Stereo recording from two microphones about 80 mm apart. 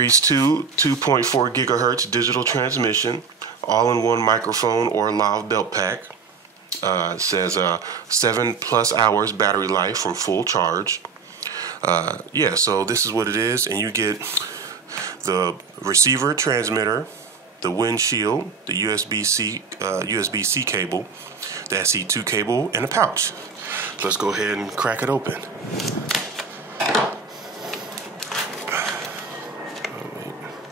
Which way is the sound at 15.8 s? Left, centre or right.
Right.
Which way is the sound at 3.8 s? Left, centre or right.
Left.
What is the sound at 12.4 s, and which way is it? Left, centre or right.
Speech, right.